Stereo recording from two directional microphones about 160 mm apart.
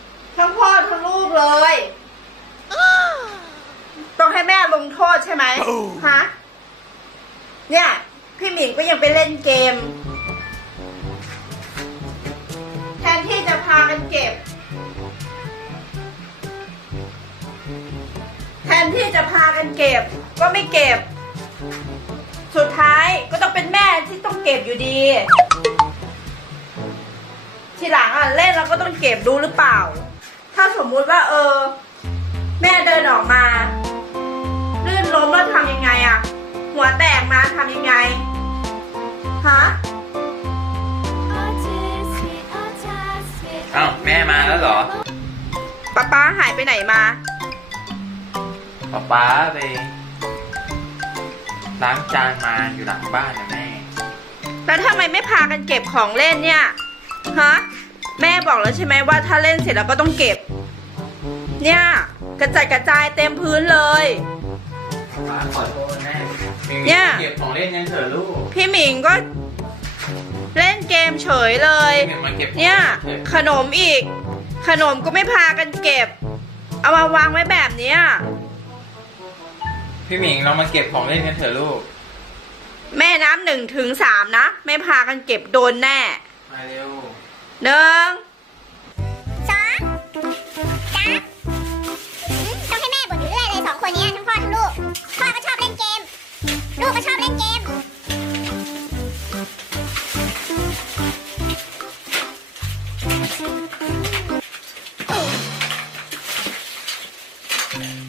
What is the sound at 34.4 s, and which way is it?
Music, centre (ahead or behind).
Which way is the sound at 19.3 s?
20° right (ahead or behind).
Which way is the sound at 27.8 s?
Centre (ahead or behind).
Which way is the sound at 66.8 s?
Centre (ahead or behind).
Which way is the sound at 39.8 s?
Centre (ahead or behind).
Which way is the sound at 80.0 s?
45° left (ahead or behind).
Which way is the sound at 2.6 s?
Centre (ahead or behind).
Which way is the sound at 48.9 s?
Centre (ahead or behind).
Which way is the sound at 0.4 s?
50° left (ahead or behind).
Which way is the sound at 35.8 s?
10° left (ahead or behind).